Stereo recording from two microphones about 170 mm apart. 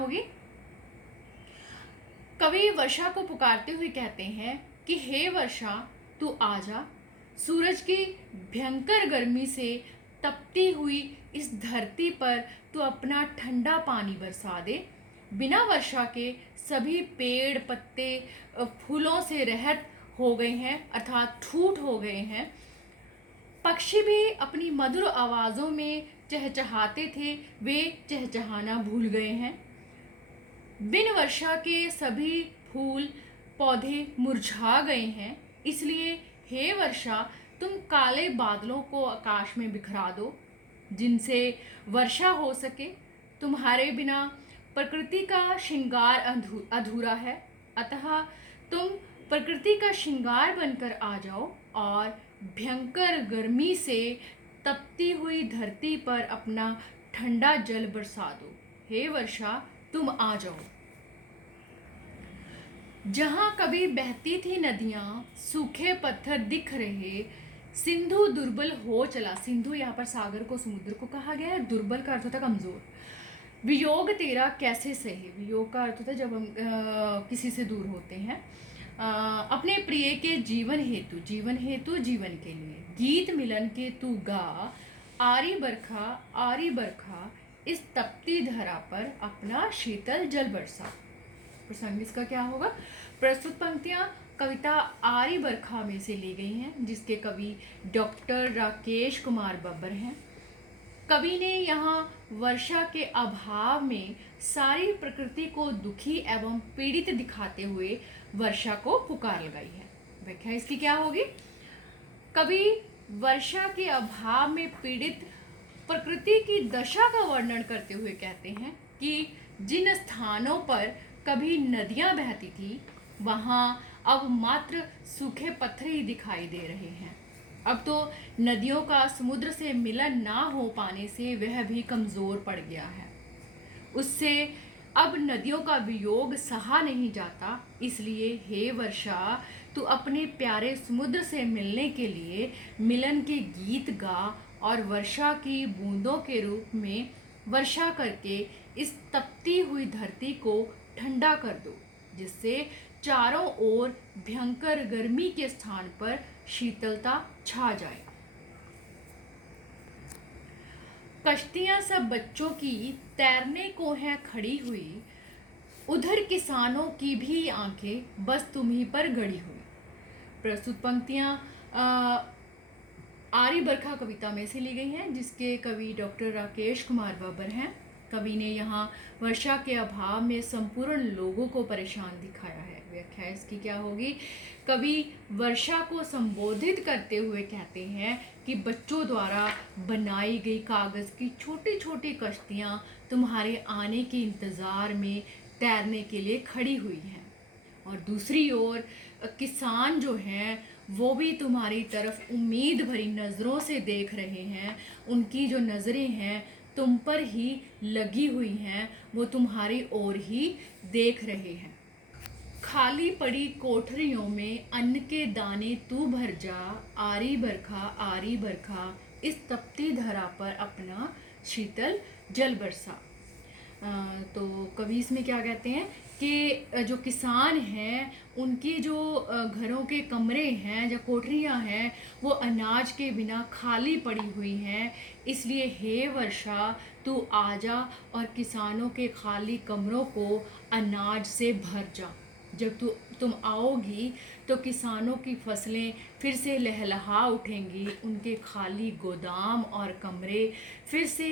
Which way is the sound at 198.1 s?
45° right (ahead or behind).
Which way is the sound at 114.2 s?
45° right (ahead or behind).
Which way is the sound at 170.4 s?
45° right (ahead or behind).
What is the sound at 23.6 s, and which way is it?
A woman's voice, 45° right (ahead or behind).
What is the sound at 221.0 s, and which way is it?
A woman's voice, 45° right (ahead or behind).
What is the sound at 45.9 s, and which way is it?
Speech, 45° right (ahead or behind).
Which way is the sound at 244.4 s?
50° right (ahead or behind).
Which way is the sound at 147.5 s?
45° right (ahead or behind).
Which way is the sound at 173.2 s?
45° right (ahead or behind).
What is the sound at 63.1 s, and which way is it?
Speech, 50° right (ahead or behind).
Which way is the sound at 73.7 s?
45° right (ahead or behind).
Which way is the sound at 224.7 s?
45° right (ahead or behind).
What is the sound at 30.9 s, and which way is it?
A woman's voice, 45° right (ahead or behind).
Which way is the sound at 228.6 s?
50° right (ahead or behind).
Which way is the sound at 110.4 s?
45° right (ahead or behind).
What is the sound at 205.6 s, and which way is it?
A woman's voice, 50° right (ahead or behind).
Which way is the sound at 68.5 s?
50° right (ahead or behind).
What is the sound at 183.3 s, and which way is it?
A woman's voice, 45° right (ahead or behind).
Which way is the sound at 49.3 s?
45° right (ahead or behind).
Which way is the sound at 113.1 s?
45° right (ahead or behind).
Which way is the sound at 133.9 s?
50° right (ahead or behind).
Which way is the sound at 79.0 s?
45° right (ahead or behind).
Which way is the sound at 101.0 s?
45° right (ahead or behind).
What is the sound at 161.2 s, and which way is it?
A woman's voice, 45° right (ahead or behind).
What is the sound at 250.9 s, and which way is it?
A woman's voice, 45° right (ahead or behind).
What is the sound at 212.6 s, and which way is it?
A woman's voice, 45° right (ahead or behind).